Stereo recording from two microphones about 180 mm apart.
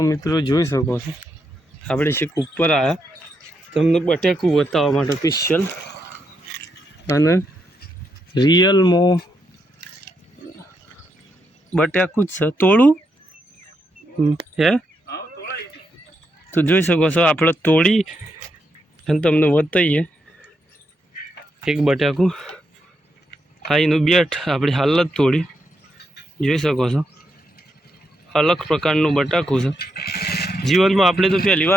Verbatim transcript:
મિત્રો જોઈ શકો છો આપણે છેક ઉપર આવ્યા તમને બટેકું બતાવવા માટે સ્પેશિયલ અને રિયલમાં બટેકું જ છે તોડું હે તો જોઈ શકો છો આપણે તોડી અને તમને બતાવીએ એક બટેકું આ એનું બેટ આપણી હાલ જ તોડી જોઈ શકો છો અલગ પ્રકારનું બટાકું છે જીવનમાં આપણે તો પહેલી વાર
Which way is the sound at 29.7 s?
60° left (ahead or behind).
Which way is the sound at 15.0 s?
60° left (ahead or behind).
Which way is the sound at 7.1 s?
15° left (ahead or behind).